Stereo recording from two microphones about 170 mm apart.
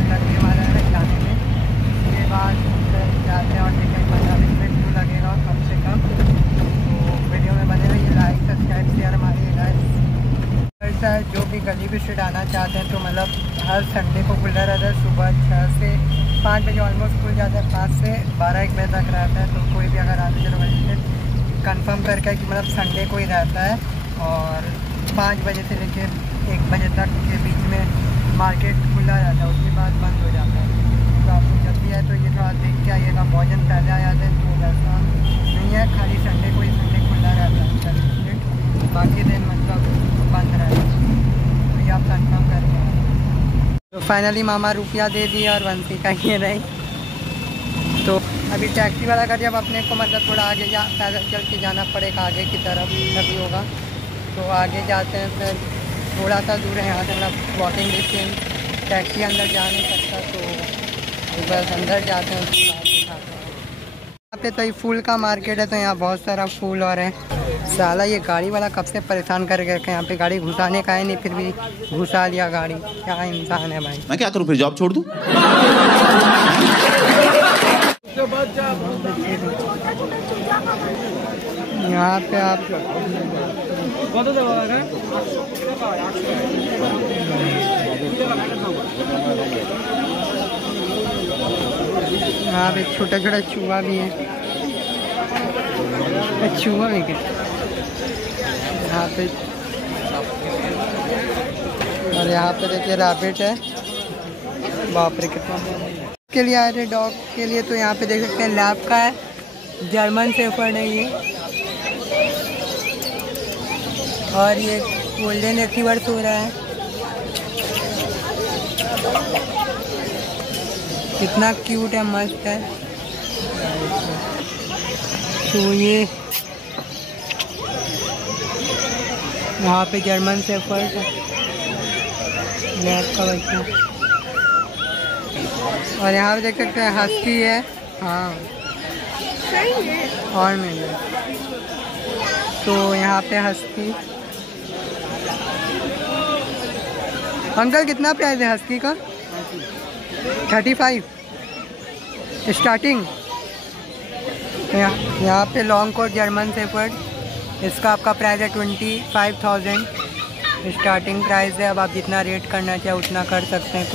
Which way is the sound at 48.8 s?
10° right (ahead or behind).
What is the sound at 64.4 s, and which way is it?
Speech, 15° right (ahead or behind).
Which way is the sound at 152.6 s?
5° right (ahead or behind).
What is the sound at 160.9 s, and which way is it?
Speech, 5° right (ahead or behind).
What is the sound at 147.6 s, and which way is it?
Speech, centre (ahead or behind).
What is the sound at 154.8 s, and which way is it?
Speech, centre (ahead or behind).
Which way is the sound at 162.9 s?
10° left (ahead or behind).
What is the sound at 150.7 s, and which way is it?
Speech, 20° right (ahead or behind).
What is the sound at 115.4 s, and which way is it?
Speech, 30° right (ahead or behind).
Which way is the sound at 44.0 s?
20° right (ahead or behind).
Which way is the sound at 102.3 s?
Centre (ahead or behind).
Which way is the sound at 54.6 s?
Centre (ahead or behind).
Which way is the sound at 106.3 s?
5° right (ahead or behind).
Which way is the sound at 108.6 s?
25° right (ahead or behind).